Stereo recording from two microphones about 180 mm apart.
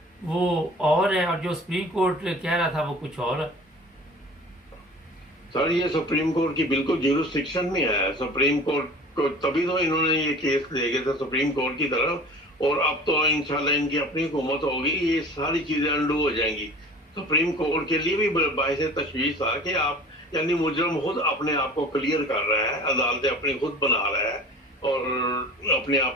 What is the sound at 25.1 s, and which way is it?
A man's voice, 25° left (ahead or behind).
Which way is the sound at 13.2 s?
25° left (ahead or behind).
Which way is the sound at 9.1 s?
25° left (ahead or behind).